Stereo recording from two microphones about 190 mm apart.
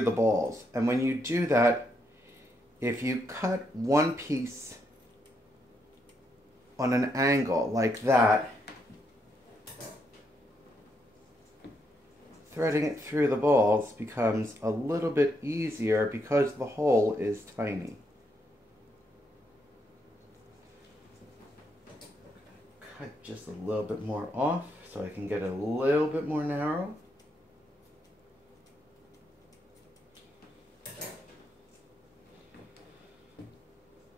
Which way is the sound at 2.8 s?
15° right (ahead or behind).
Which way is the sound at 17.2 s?
15° right (ahead or behind).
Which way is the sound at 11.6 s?
60° left (ahead or behind).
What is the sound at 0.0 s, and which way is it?
Speech, 15° right (ahead or behind).